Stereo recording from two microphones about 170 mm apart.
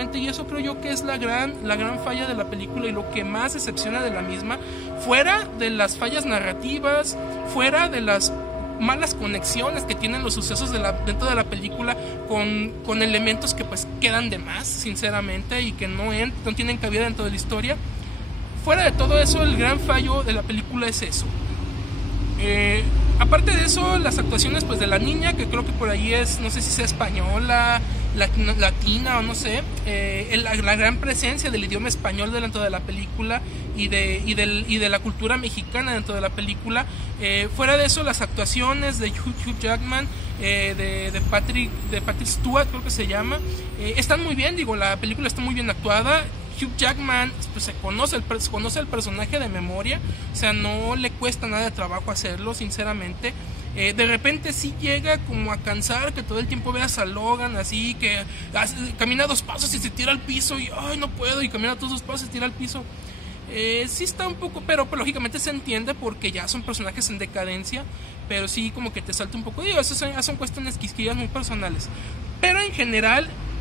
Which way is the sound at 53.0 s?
60° right (ahead or behind).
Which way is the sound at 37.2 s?
10° right (ahead or behind).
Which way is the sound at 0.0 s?
Centre (ahead or behind).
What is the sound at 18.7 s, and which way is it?
Speech, 5° right (ahead or behind).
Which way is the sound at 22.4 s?
5° right (ahead or behind).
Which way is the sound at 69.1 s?
10° right (ahead or behind).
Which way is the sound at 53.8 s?
10° right (ahead or behind).